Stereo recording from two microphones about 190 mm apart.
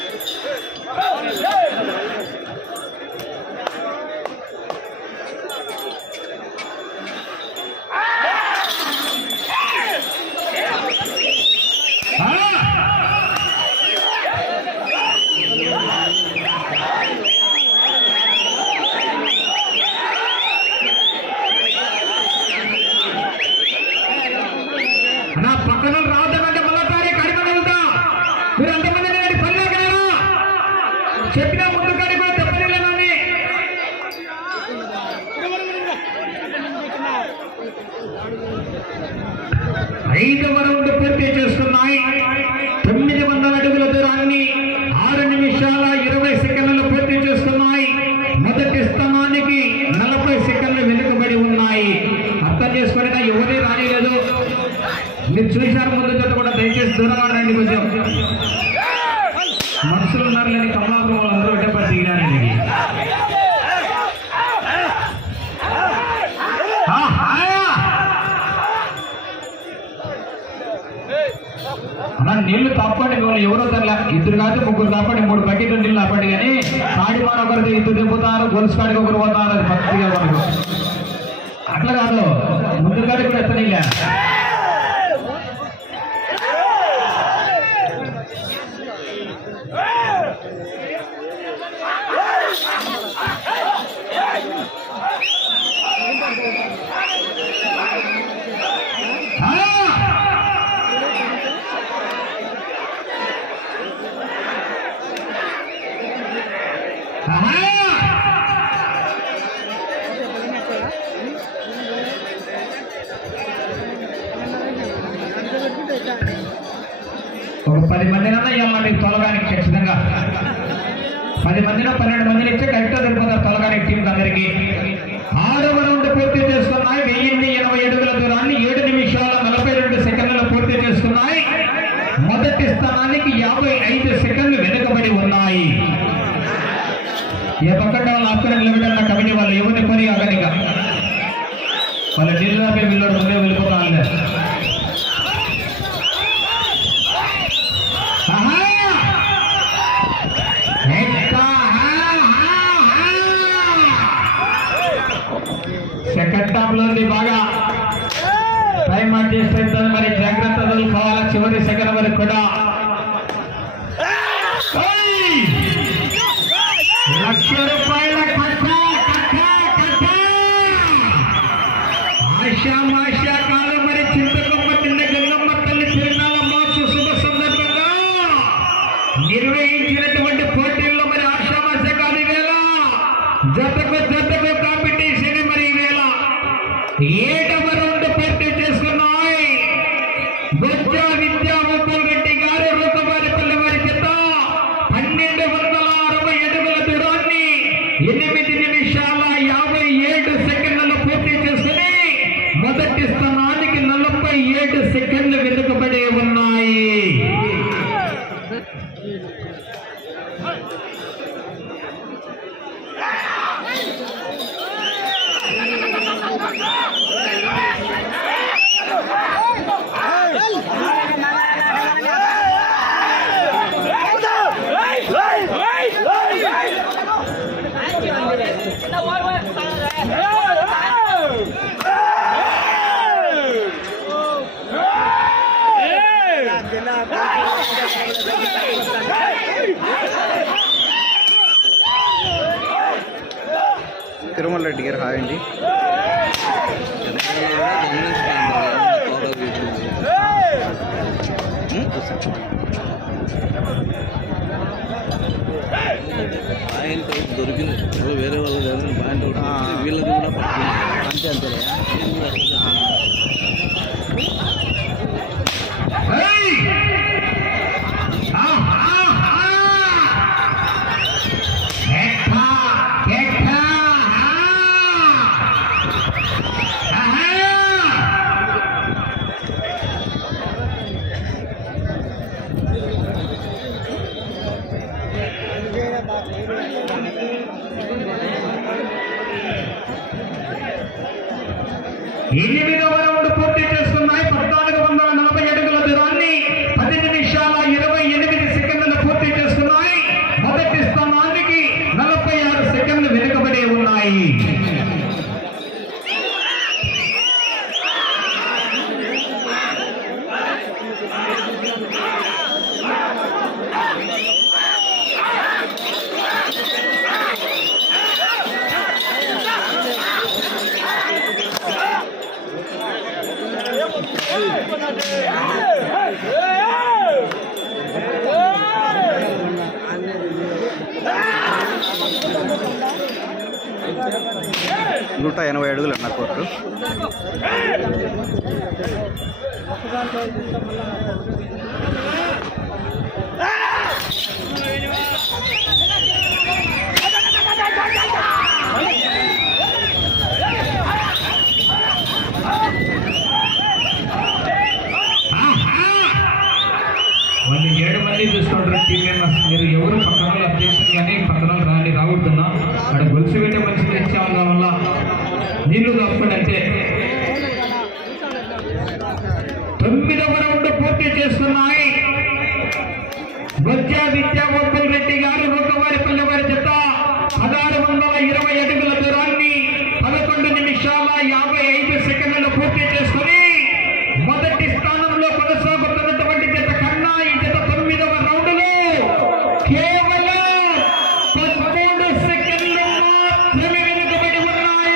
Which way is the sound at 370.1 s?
60° right (ahead or behind).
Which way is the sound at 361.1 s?
55° right (ahead or behind).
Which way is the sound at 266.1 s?
55° left (ahead or behind).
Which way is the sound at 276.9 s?
55° left (ahead or behind).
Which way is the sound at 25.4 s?
60° right (ahead or behind).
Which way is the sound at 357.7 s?
60° right (ahead or behind).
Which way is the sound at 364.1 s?
55° right (ahead or behind).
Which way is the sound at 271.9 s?
55° left (ahead or behind).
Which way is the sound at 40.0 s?
55° right (ahead or behind).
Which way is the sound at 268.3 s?
60° left (ahead or behind).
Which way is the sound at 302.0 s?
55° left (ahead or behind).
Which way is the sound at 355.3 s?
55° right (ahead or behind).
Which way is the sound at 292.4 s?
55° left (ahead or behind).